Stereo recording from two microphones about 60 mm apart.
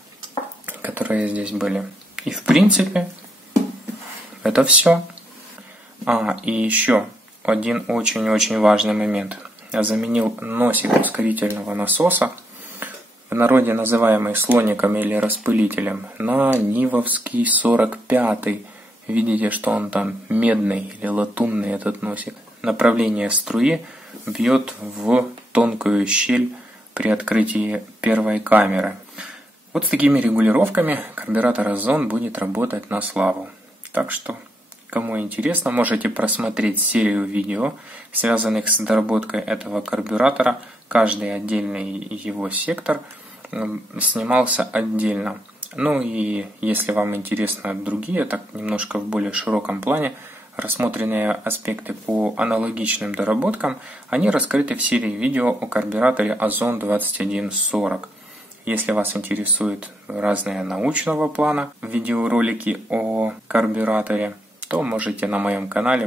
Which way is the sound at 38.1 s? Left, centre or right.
Right.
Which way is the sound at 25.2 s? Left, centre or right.
Right.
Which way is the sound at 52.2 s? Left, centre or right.
Centre.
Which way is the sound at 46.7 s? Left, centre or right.
Right.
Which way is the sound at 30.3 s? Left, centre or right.
Right.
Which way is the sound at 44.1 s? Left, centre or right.
Right.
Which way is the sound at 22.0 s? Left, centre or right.
Right.